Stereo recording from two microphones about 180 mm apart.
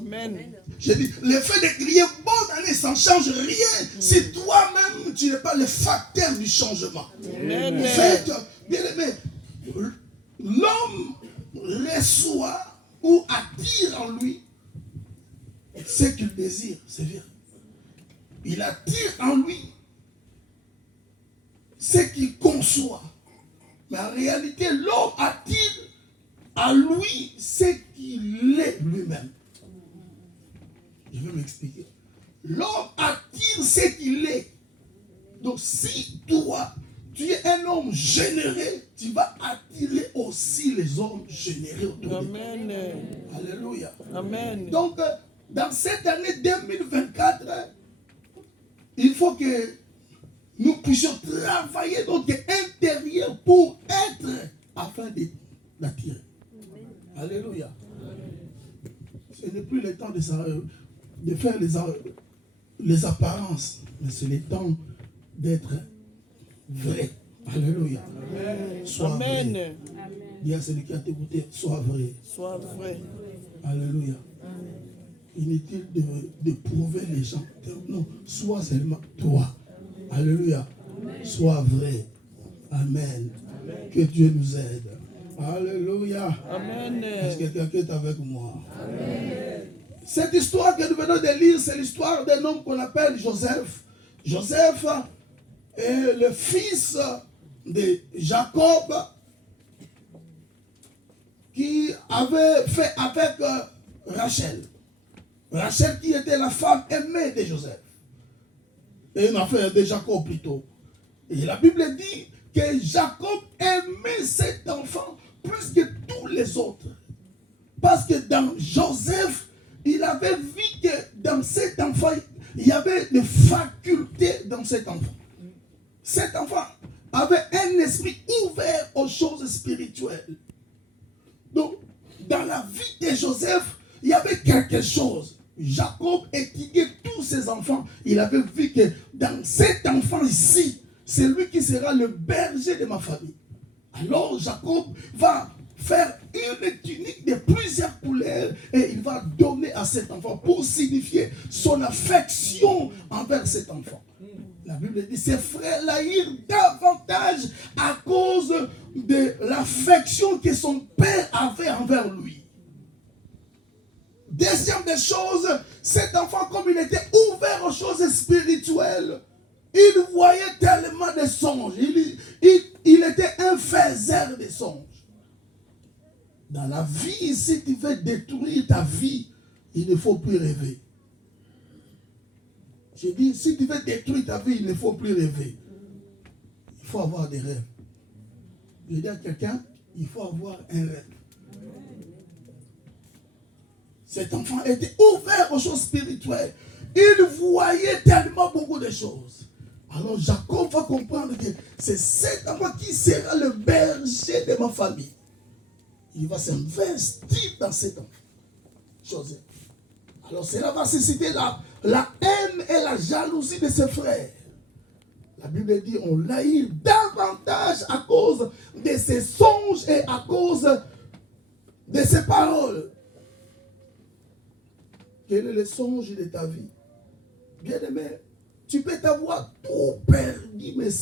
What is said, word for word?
Amen. Je dis, le fait de crier bonne année, ça ne change rien. Si toi-même, tu n'es pas le facteur du changement. Amen. En fait, bien aimé, l'homme reçoit ou attire en lui ce qu'il désire, c'est vrai. Il attire en lui ce qu'il conçoit. Mais en réalité, l'homme attire à lui ce qu'il est lui-même. Je vais m'expliquer. L'homme attire ce qu'il est. Donc si toi, tu es un homme généreux, tu vas attirer aussi les hommes généreux autour de toi. Amen. Alléluia. Amen. Donc, dans cette année deux mille vingt-quatre, il faut que nous puissions travailler notre intérieur pour être, afin d'attirer. Alléluia. Ce n'est plus le temps de, de faire les, les apparences, mais c'est le temps d'être vrai. Alléluia. Amen. Sois Amen. Vrai. Dis à celui qui a t'écouté, sois vrai. Sois vrai. Alléluia. Amen. Inutile de, de prouver les gens. Non, sois seulement toi. Alléluia. Amen. Sois vrai. Amen. Amen. Que Dieu nous aide. Alléluia. Amen. Est-ce que quelqu'un est avec moi? Amen. Cette histoire que nous venons de lire, c'est l'histoire d'un homme qu'on appelle Joseph. Joseph est le fils de Jacob qui avait fait avec Rachel. Rachel qui était la femme aimée de Joseph. Et une affaire de Jacob plutôt. Et la Bible dit que Jacob aimait cet enfant plus que tous les autres. Parce que dans Joseph, il avait vu que dans cet enfant, il y avait des facultés dans cet enfant. Cet enfant avait un esprit ouvert aux choses spirituelles. Donc, dans la vie de Joseph, il y avait quelque chose. Jacob étudiait tous ses enfants. Il avait vu que dans cet enfant ici, c'est lui qui sera le berger de ma famille. Alors Jacob va faire une tunique de plusieurs couleurs et il va donner à cet enfant pour signifier son affection envers cet enfant. La Bible dit, ses frères l'haïrent davantage à cause de l'affection que son père avait envers lui. Deuxième des choses, cet enfant, comme il était ouvert aux choses spirituelles, il voyait tellement de songes. Il, il, il était un faiseur de songes. Dans la vie, si tu veux détruire ta vie, il ne faut plus rêver. Je dis, si tu veux détruire ta vie, il ne faut plus rêver. Il faut avoir des rêves. Je dis à quelqu'un, il faut avoir un rêve. Cet enfant était ouvert aux choses spirituelles. Il voyait tellement beaucoup de choses. Alors Jacob va comprendre que c'est cet enfant qui sera le berger de ma famille. Il va s'investir dans cet enfant. Joseph. Alors cela va susciter la, la haine et la jalousie de ses frères. La Bible dit on l'haït davantage à cause de ses songes et à cause de ses paroles. Quel est le songe de ta vie? Bien-aimé, tu peux t'avoir tout perdu, mais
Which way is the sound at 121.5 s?
45° left (ahead or behind).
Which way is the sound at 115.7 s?
45° left (ahead or behind).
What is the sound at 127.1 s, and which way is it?
Speech, 45° left (ahead or behind).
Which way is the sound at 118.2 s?
40° left (ahead or behind).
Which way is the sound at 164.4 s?
40° left (ahead or behind).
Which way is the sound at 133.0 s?
40° left (ahead or behind).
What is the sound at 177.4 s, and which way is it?
Speech, 40° left (ahead or behind).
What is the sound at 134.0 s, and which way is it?
Speech, 45° left (ahead or behind).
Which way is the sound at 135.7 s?
40° left (ahead or behind).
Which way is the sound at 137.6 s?
45° left (ahead or behind).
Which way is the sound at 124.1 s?
45° left (ahead or behind).